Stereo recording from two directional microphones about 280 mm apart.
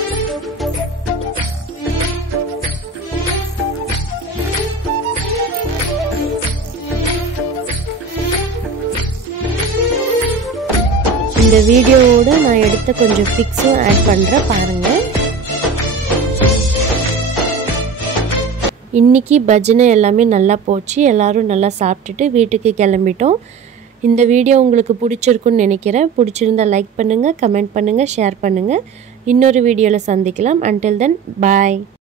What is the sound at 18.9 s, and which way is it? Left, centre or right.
Speech, right.